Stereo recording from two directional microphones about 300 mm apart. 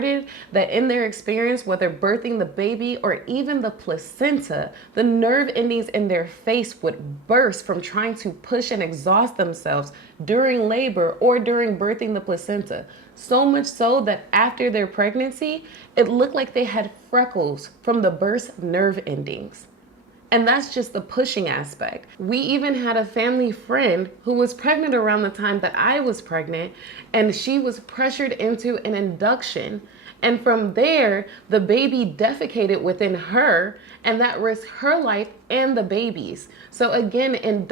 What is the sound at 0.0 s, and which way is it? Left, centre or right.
A woman's voice, right.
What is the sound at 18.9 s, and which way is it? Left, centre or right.
A woman's voice, right.